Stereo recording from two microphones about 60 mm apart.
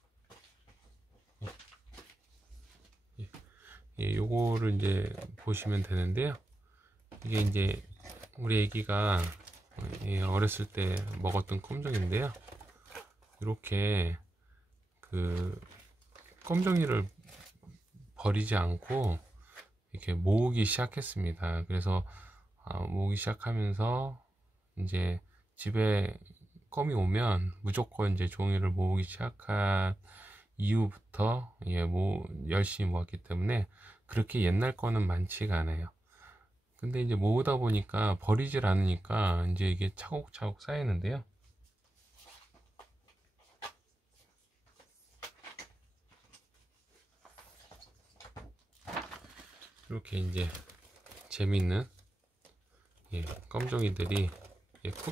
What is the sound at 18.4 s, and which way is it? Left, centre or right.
Speech, right.